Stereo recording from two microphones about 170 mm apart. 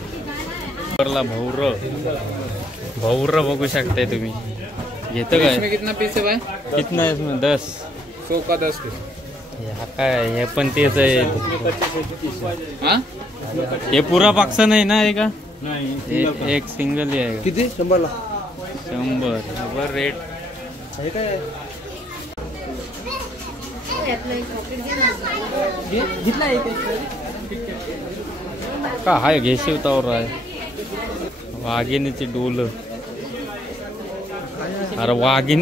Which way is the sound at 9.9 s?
5° right (ahead or behind).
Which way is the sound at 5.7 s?
60° right (ahead or behind).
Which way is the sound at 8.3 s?
60° right (ahead or behind).